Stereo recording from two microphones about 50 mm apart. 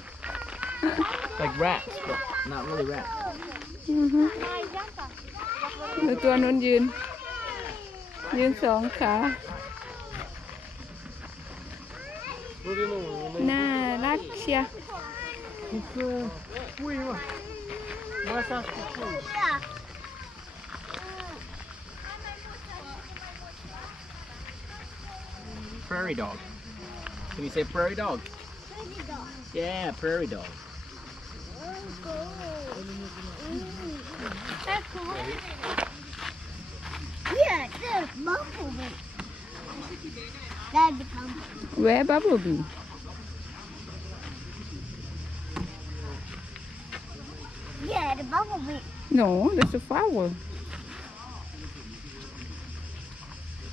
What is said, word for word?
Like rats, but not really rats. Mm-hmm. ดูตัวนู้นยืนยืนสองขาน่ารักเชียPrairie dog. Can you say prairie dog? Prairie dog. Yeah, prairie dog. That's cool. Yeah, there's bumblebee. That's the bumblebee. Where bumblebee? Yeah, the bumblebee. No, that's a flower.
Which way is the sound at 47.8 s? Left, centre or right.
Centre.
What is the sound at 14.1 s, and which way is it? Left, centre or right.
Children playing, right.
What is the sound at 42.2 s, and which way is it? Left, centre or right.
Speech, centre.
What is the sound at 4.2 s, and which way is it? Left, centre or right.
A child's voice, right.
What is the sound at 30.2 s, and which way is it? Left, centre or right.
Speech, centre.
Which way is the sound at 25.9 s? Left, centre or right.
Centre.